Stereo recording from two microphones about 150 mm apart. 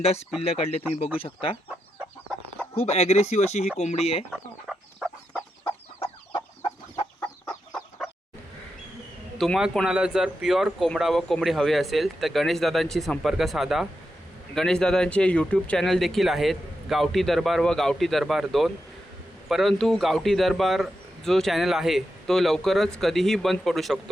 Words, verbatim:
दस पिल्ले काढले तुम्ही बघू शकता. खूप ॲग्रेसिव्ह अशी ही कोंबडी आहे. तुम्हा कोणाला जर प्युअर कोंबडा व कोंबडी हवी असेल तर गणेशदादांची संपर्क साधा. गणेशदादांचे यूट्यूब चॅनल देखील आहेत, गावठी दरबार व गावठी दरबार दोन. परंतु गावठी दरबार जो चॅनल आहे तो लवकरच कधीही बंद पडू शकतो.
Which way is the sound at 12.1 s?
Centre (ahead or behind).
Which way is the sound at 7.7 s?
5° left (ahead or behind).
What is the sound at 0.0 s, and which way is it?
Speech, 45° left (ahead or behind).